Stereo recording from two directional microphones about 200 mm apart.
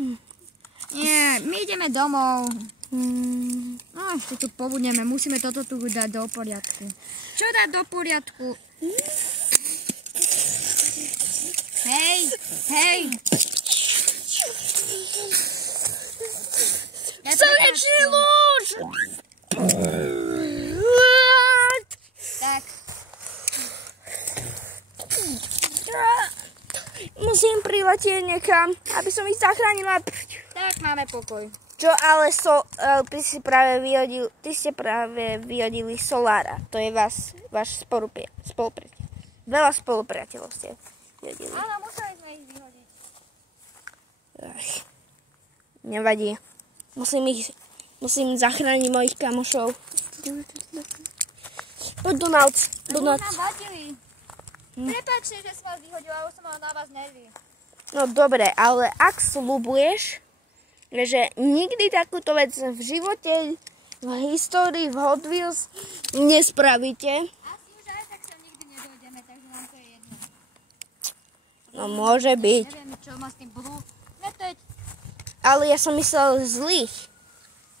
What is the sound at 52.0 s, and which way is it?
A woman's voice, 30° right (ahead or behind).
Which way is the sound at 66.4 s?
35° right (ahead or behind).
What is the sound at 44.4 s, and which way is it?
A woman's voice, 30° right (ahead or behind).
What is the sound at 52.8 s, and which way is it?
A woman's voice, 25° right (ahead or behind).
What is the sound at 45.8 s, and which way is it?
Speech, 15° right (ahead or behind).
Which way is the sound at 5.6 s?
25° right (ahead or behind).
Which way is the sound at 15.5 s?
15° right (ahead or behind).